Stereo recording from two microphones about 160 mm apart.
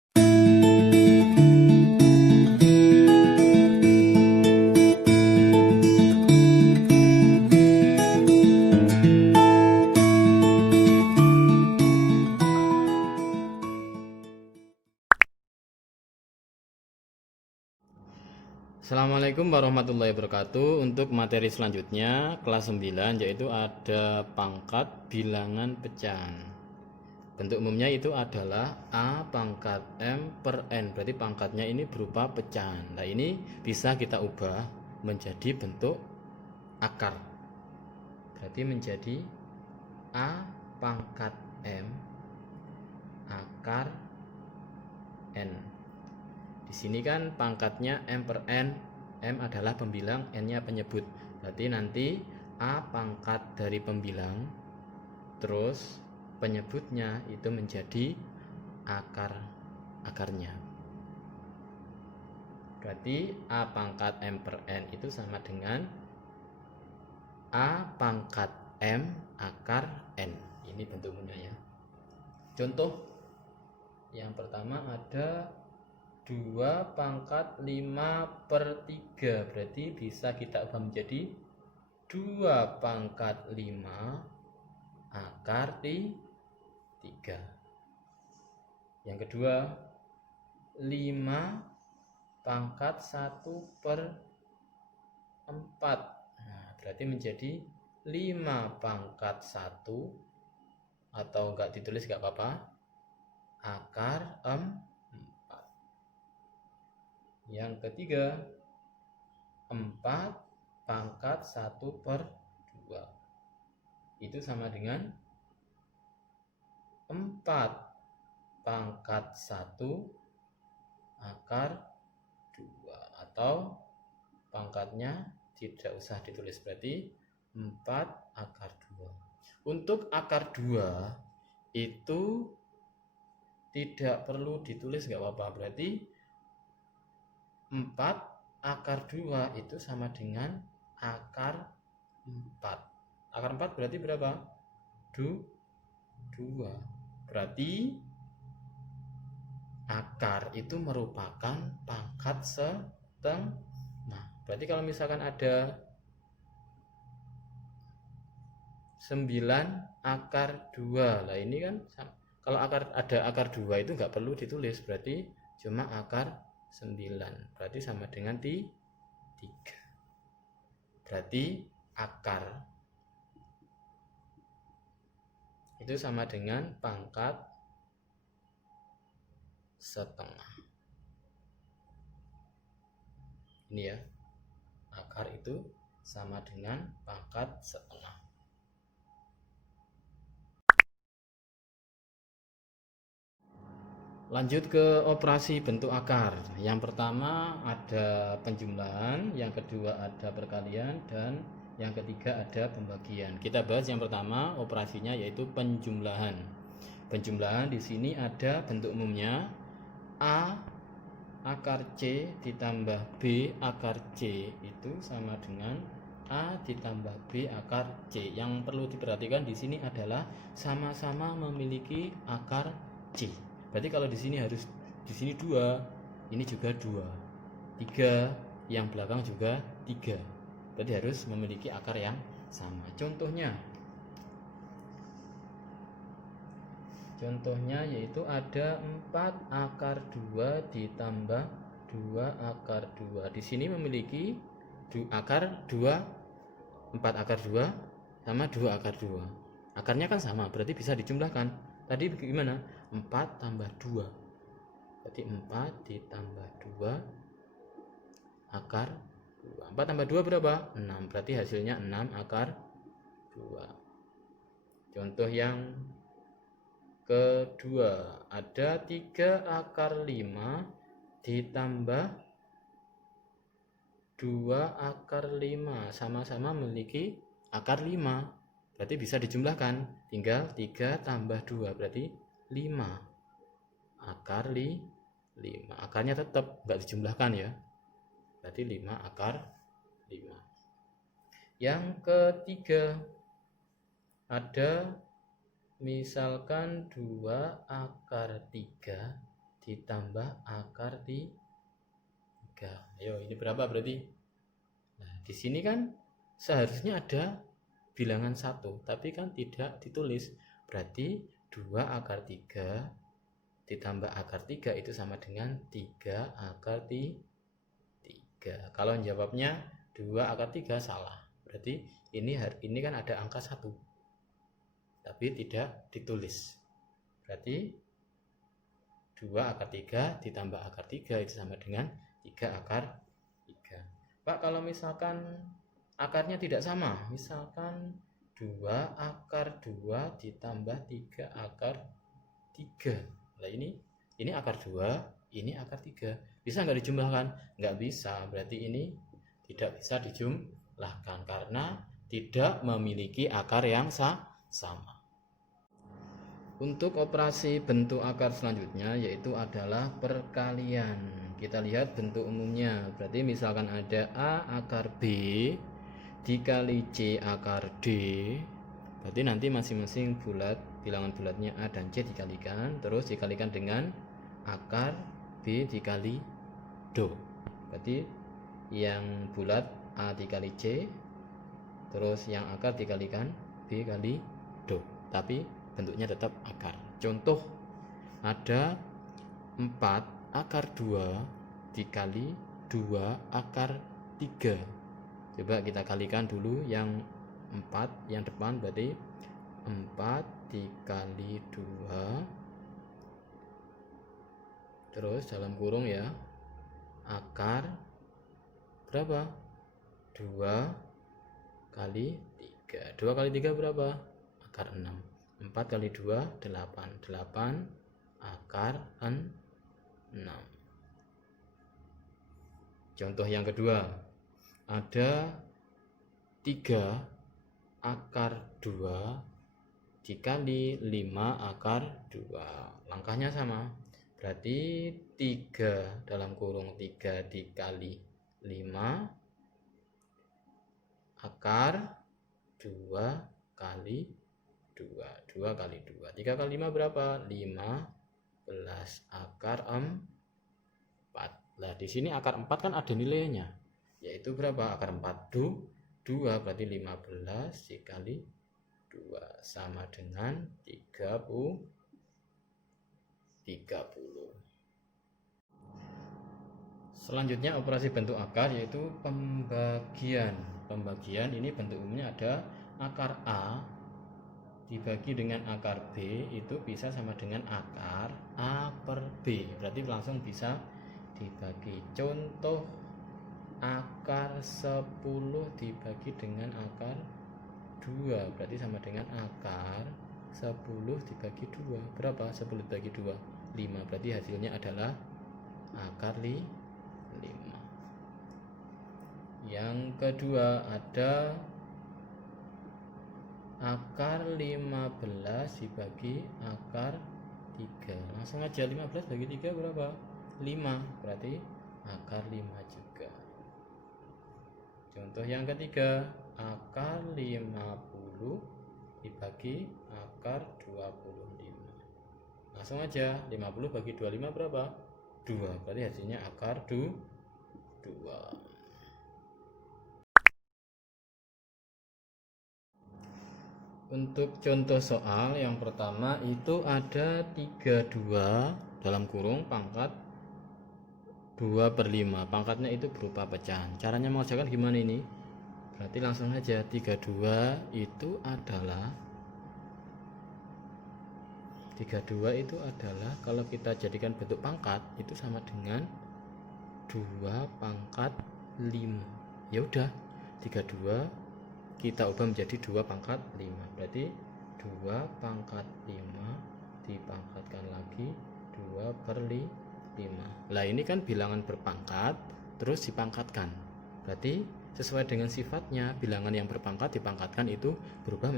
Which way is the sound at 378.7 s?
75° left (ahead or behind).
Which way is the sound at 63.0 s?
90° left.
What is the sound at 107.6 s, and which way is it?
Speech, 85° left.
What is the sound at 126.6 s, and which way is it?
Speech, 65° left (ahead or behind).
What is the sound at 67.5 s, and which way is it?
Speech, 90° left.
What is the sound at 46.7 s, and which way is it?
Speech, 90° left.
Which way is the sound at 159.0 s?
75° left (ahead or behind).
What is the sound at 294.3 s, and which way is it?
Speech, 90° left.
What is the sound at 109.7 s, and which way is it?
Speech, 85° left.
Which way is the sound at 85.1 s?
90° left.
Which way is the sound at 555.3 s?
90° left.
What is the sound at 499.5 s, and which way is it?
Mantra, 75° left (ahead or behind).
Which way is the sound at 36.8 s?
75° left (ahead or behind).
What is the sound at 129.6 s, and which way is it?
Speech, 40° left (ahead or behind).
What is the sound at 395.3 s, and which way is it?
A man's voice, 70° left (ahead or behind).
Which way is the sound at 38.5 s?
90° left.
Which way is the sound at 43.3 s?
90° left.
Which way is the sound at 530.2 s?
Centre (ahead or behind).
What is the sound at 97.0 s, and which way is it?
Speech, 90° left.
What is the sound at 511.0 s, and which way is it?
Speech, 90° left.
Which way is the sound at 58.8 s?
80° left.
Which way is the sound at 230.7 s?
50° left (ahead or behind).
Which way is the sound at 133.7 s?
85° left.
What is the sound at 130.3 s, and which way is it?
Speech, 70° left (ahead or behind).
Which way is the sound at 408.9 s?
70° left (ahead or behind).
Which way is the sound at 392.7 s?
55° left (ahead or behind).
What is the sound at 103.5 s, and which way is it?
Speech, 85° left.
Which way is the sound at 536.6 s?
80° left.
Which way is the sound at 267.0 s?
90° left.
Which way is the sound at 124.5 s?
80° left.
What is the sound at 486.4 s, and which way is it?
Speech, 85° left.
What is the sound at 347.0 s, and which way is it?
Speech, 50° left (ahead or behind).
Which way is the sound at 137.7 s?
65° left (ahead or behind).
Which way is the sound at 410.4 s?
80° left.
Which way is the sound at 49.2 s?
90° left.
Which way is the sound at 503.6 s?
80° left.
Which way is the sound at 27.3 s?
70° left (ahead or behind).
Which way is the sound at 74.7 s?
90° left.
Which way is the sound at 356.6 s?
85° left.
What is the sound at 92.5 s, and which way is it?
Speech, 85° left.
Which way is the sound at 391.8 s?
65° left (ahead or behind).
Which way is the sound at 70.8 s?
35° left (ahead or behind).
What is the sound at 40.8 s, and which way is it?
Speech, 90° left.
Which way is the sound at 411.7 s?
80° left.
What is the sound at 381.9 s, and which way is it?
Speech, 75° left (ahead or behind).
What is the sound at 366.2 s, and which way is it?
Speech, 75° left (ahead or behind).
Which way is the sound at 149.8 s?
60° left (ahead or behind).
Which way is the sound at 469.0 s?
85° left.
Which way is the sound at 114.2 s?
85° left.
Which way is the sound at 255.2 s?
90° left.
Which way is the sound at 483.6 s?
90° left.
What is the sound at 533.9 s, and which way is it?
Speech, 85° left.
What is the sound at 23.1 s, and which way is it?
Mantra, 45° left (ahead or behind).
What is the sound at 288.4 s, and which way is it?
Speech, 75° left (ahead or behind).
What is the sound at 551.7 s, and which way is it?
Speech, 90° left.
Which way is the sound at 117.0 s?
85° left.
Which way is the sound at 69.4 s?
75° left (ahead or behind).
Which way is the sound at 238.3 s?
90° left.